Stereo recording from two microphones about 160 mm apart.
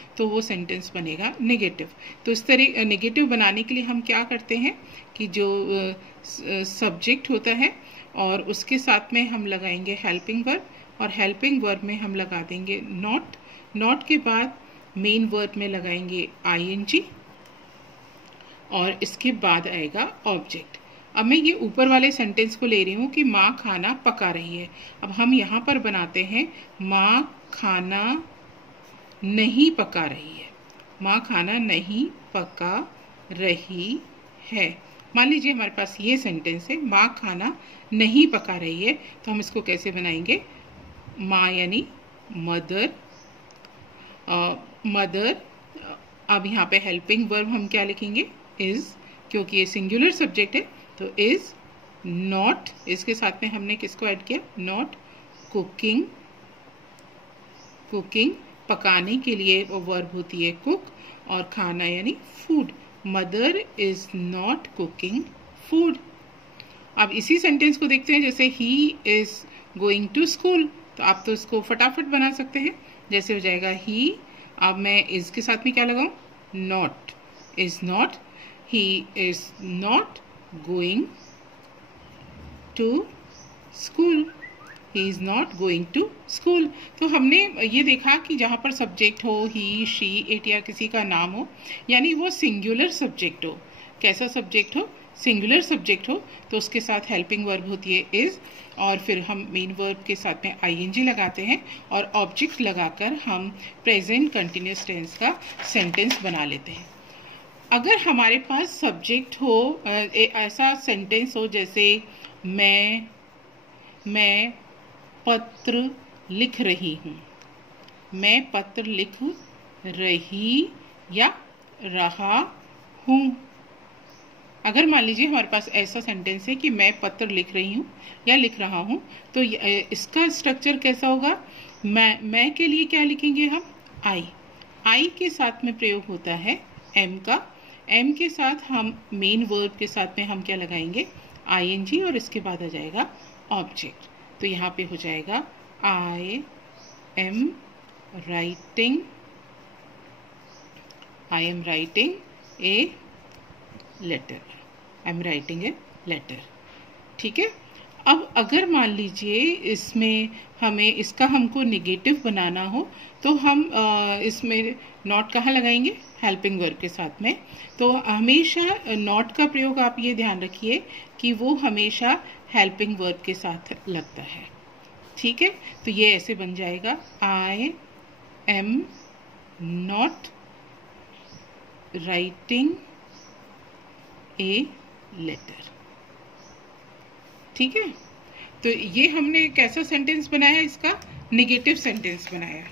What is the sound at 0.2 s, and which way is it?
Speech, 65° right (ahead or behind).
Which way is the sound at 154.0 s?
55° right (ahead or behind).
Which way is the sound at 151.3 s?
55° right (ahead or behind).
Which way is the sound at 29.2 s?
65° right (ahead or behind).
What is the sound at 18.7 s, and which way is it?
A woman's voice, 60° right (ahead or behind).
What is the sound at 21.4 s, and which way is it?
A woman's voice, 60° right (ahead or behind).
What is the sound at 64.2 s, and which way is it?
A woman's voice, 65° right (ahead or behind).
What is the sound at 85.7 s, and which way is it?
Speech, 65° right (ahead or behind).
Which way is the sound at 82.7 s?
65° right (ahead or behind).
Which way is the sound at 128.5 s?
55° right (ahead or behind).